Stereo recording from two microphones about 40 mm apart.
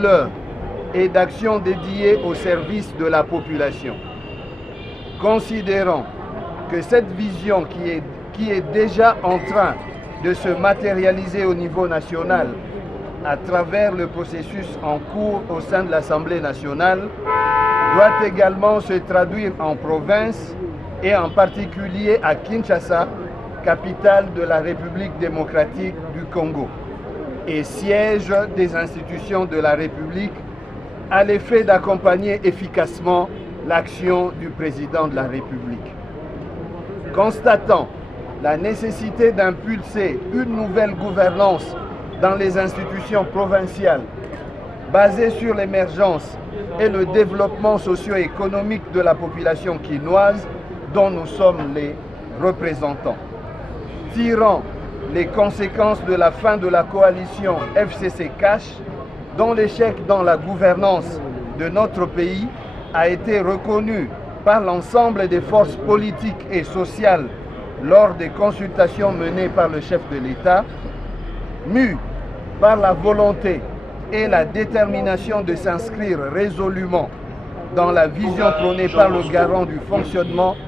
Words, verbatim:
et d'actions dédiées au service de la population. Considérons que cette vision qui est, qui est déjà en train de se matérialiser au niveau national à travers le processus en cours au sein de l'Assemblée nationale doit également se traduire en province et en particulier à Kinshasa, capitale de la République démocratique du Congo et siège des institutions de la République, à l'effet d'accompagner efficacement l'action du président de la République. Constatant la nécessité d'impulser une nouvelle gouvernance dans les institutions provinciales basée sur l'émergence et le développement socio-économique de la population quinoise dont nous sommes les représentants. Tirant les conséquences de la fin de la coalition F C C Cash, dont l'échec dans la gouvernance de notre pays a été reconnu par l'ensemble des forces politiques et sociales lors des consultations menées par le chef de l'État, mu par la volonté et la détermination de s'inscrire résolument dans la vision prônée par le garant du fonctionnement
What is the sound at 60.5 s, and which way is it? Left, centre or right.
A man's voice, centre.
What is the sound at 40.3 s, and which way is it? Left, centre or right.
A man's voice, centre.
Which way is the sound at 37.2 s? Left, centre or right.
Centre.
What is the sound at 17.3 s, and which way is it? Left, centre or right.
Toot, centre.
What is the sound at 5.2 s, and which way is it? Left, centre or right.
Speech, centre.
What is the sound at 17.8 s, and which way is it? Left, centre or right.
Speech, centre.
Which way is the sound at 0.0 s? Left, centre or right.
Centre.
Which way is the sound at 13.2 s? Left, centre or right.
Centre.